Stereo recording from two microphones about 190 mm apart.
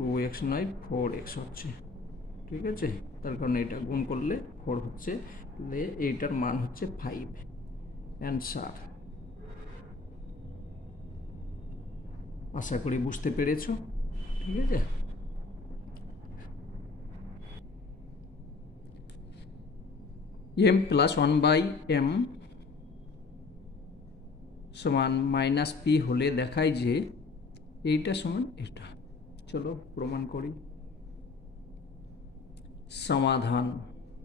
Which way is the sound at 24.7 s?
65° left (ahead or behind).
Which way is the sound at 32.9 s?
65° left (ahead or behind).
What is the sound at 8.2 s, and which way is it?
Speech, 50° left (ahead or behind).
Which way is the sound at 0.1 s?
50° left (ahead or behind).